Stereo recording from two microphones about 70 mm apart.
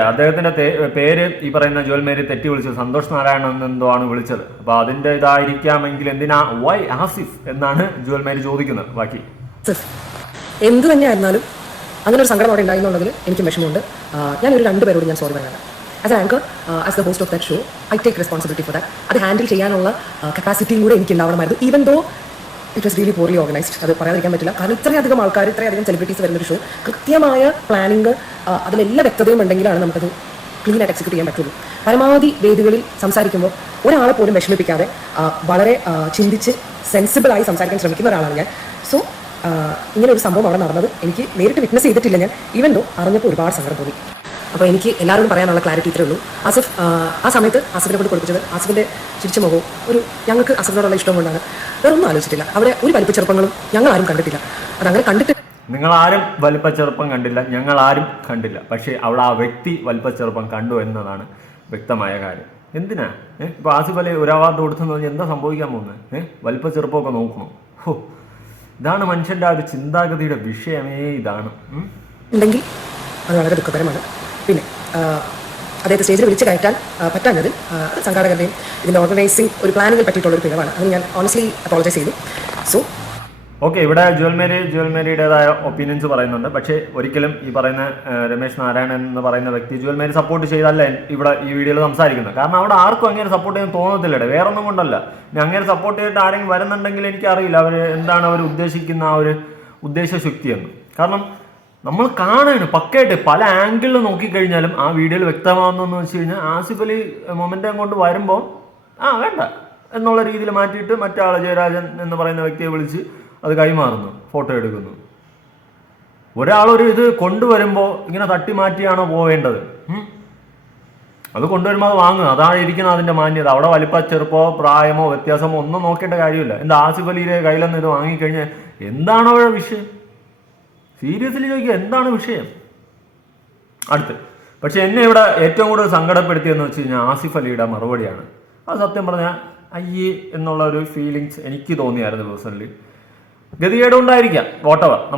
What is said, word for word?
അദ്ദേഹത്തിന്റെ പേര് ഈ പറയുന്ന ജോൽ മേരി തെറ്റി വിളിച്ചത് സന്തോഷ് നാരായണൻ എന്തോ ആണ് വിളിച്ചത്. അപ്പൊ അതിന്റെ ഇതായിരിക്കാമെങ്കിൽ എന്തിനാ വൈ ആസിഫ് എന്നാണ് ജോൽ മേരി ചോദിക്കുന്നത്. ബാക്കി എന്ത് തന്നെയായിരുന്നാലും അങ്ങനെ ഒരു സങ്കടം അവിടെ ഉണ്ടായിരുന്നുള്ളതിൽ എനിക്കും വിഷമമുണ്ട്. ഞാനൊരു രണ്ടുപേരോട് ഞാൻ സോറി പറയാനാണ്. As A anchor, as the host of that show, I take responsibility for that. അത് ഹാൻഡിൽ ചെയ്യാനുള്ള കപ്പാസിറ്റിയും കൂടെ എനിക്ക് ഉണ്ടാവണമായിരുന്നു. Even though it was really poorly organised. അത് പറയാതിരിക്കാൻ പറ്റില്ല. കാരണം ഇത്രയധികം ആൾക്കാർ, ഇത്രയധികം സെലിബ്രിറ്റീസ് വരുന്നൊരു ഷോ, കൃത്യമായ പ്ലാനിങ്, അതിലെല്ലാ വ്യക്തതയും ഉണ്ടെങ്കിലാണ് നമുക്കത് ക്ലീൻ ആയിട്ട് എക്സിക്യൂട്ട് ചെയ്യാൻ പറ്റുള്ളൂ. പരമാവധി വേദികളിൽ സംസാരിക്കുമ്പോൾ ഒരാളെ പോലും വിഷമിപ്പിക്കാതെ വളരെ ചിന്തിച്ച് സെൻസിബിളായി സംസാരിക്കാൻ ശ്രമിക്കുന്ന ഒരാളാണ് ഞാൻ. സോ ഇങ്ങനെ ഒരു സംഭവം അവിടെ നടന്നത് എനിക്ക് നേരിട്ട് വിറ്റ്നസ് ചെയ്തിട്ടില്ല ഞാൻ. ഈവൻ ദോ അറിഞ്ഞപ്പോൾ ഒരുപാട് സങ്കടം തോന്നി. അപ്പോൾ എനിക്ക് എല്ലാവരോടും പറയാനുള്ള ക്ലാരിറ്റി ഇത്രേ ഉള്ളൂ. ആസിഫ് ആ സമയത്ത് ആസിഫിനെ കൊണ്ട് കൊടുപ്പിച്ചത് ആസിഫിൻ്റെ ചിരിച്ച മുഖവും ഒരു ഞങ്ങൾക്ക് ആസിഫിനോടുള്ള ഇഷ്ടം കൊണ്ടാണ്. വേറെ ഒന്നും ആലോചിച്ചിട്ടില്ല. അവിടെ ഒരു വലിപ്പ ചെറുപ്പങ്ങളും ഞങ്ങൾ ആരും കണ്ടിട്ടില്ല. അതങ്ങനെ കണ്ടിട്ട് നിങ്ങൾ ആരും വലിപ്പ ചെറുപ്പം കണ്ടില്ല, ഞങ്ങൾ ആരും കണ്ടില്ല. പക്ഷേ അവിടെ ആ വ്യക്തി വലിപ്പ ചെറുപ്പം കണ്ടു എന്നതാണ് വ്യക്തമായ കാര്യം. എന്തിനാ ഏഹ് ഇപ്പോൾ ആസിഫ് അലി ഒരു അവാർഡ് കൊടുത്തെന്ന് പറഞ്ഞാൽ എന്താ സംഭവിക്കാൻ പോകുന്നത്? ഏഹ് വലിപ്പ ചെറുപ്പമൊക്കെ നോക്കണോ? ഹോ, ഇതാണ് മനുഷ്യൻ്റെ ആ ഒരു ചിന്താഗതിയുടെ വിഷയമേ ഇതാണ് ഉണ്ടെങ്കിൽ അത് വളരെ ദുഃഖകരമാണ്. പിന്നെ അദ്ദേഹത്തെ സ്റ്റേജിൽ വിളിച്ച് കയറ്റാൻ പറ്റാഞ്ഞതിൽ സംഘാടകരുടെയും ഇതിൻ്റെ ഓർഗനൈസിങ് ഒരു പ്ലാനിങ്ങിൽ പറ്റിയിട്ടുള്ളൊരു പിഴവാണ്. അത് ഞാൻ ഓണസ്റ്റ്ലി അപ്പോളജൈസ് ചെയ്തു. സോ ഓക്കെ, ഇവിടെ ജുവൽ മേരി ജുവൽ മേരിയുടേതായ ഒപ്പീനിയൻസ് പറയുന്നുണ്ട്. പക്ഷേ ഒരിക്കലും ഈ പറയുന്ന രമേശ് നാരായണൻ എന്ന് പറയുന്ന വ്യക്തി ജുവൽ മേരി സപ്പോർട്ട് ചെയ്തല്ല ഇവിടെ ഈ വീഡിയോയിൽ സംസാരിക്കുന്നത്. കാരണം അവിടെ ആർക്കും അങ്ങനെ സപ്പോർട്ട് ചെയ്യാൻ തോന്നത്തില്ലടെ, വേറെ ഒന്നും കൊണ്ടല്ല. ഇനി അങ്ങനെ സപ്പോർട്ട് ചെയ്തിട്ട് ആരെങ്കിലും വരുന്നുണ്ടെങ്കിൽ എനിക്കറിയില്ല അവർ എന്താണ് അവർ ഉദ്ദേശിക്കുന്ന ആ ഒരു ഉദ്ദേശശക്തിയെന്ന്. കാരണം നമ്മൾ കാണുകയാണ് പക്കയായിട്ട് പല ആംഗിളിൽ നോക്കിക്കഴിഞ്ഞാലും ആ വീഡിയോയിൽ വ്യക്തമാകുന്നതെന്ന് വെച്ച് കഴിഞ്ഞാൽ ആസിഫ് അലി മൊമെൻ്റം കൊണ്ട് വരുമ്പോൾ ആ വേണ്ട എന്നുള്ള രീതിയിൽ മാറ്റിയിട്ട് മറ്റാൾ ജയരാജൻ എന്ന് പറയുന്ന വ്യക്തിയെ വിളിച്ച് അത് കൈമാറുന്നു, ഫോട്ടോ എടുക്കുന്നു. ഒരാളൊരു ഇത് കൊണ്ടുവരുമ്പോൾ ഇങ്ങനെ തട്ടി മാറ്റിയാണോ പോവേണ്ടത്? അത് കൊണ്ടുവരുമ്പോൾ അത് വാങ്ങുക, അതാണ് ഇരിക്കുന്നത് അതിൻ്റെ മാന്യത. അവിടെ വലിപ്പ ചെറുപ്പമോ പ്രായമോ വ്യത്യാസമോ ഒന്നും നോക്കേണ്ട കാര്യമില്ല. എന്താ ആസിഫ് അലിയുടെ കയ്യിലൊന്നും ഇത് വാങ്ങിക്കഴിഞ്ഞാൽ എന്താണ് അവരുടെ വിഷയം? സീരിയസ്ലി ചോദിക്കുക, എന്താണ് വിഷയം? അടുത്ത് പക്ഷെ എന്നെ ഇവിടെ ഏറ്റവും കൂടുതൽ സങ്കടപ്പെടുത്തിയെന്ന് വെച്ച് കഴിഞ്ഞാൽ ആസിഫ് അലിയുടെ മറുപടിയാണ്. അത് സത്യം പറഞ്ഞാൽ അയ്യേ എന്നുള്ള ഒരു ഫീലിങ്സ് എനിക്ക് തോന്നിയായിരുന്നു പേഴ്സണലി. ഗതികേടുണ്ടായിരിക്കാം, വോട്ടവർ.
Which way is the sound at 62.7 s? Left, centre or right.
Left.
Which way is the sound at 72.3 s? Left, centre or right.
Centre.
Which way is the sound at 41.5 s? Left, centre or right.
Centre.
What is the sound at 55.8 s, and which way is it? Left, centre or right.
A man's voice, left.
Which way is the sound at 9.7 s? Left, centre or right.
Centre.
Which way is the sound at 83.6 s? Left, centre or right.
Left.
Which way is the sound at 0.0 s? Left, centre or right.
Left.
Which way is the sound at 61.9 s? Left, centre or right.
Left.